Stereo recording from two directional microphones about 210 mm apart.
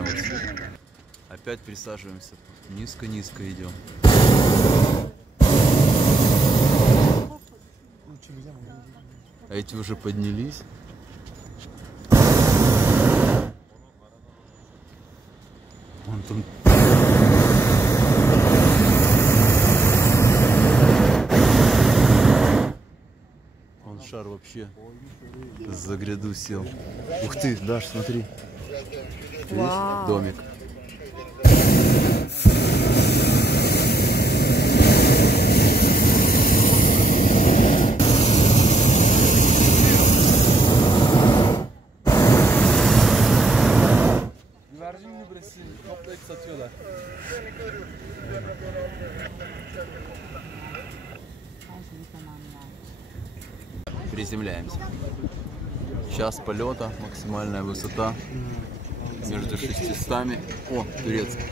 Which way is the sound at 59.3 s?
Centre (ahead or behind).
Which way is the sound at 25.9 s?
Centre (ahead or behind).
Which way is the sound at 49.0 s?
50° right (ahead or behind).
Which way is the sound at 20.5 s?
10° left (ahead or behind).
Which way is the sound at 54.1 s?
5° right (ahead or behind).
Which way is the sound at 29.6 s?
15° left (ahead or behind).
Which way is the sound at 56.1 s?
Centre (ahead or behind).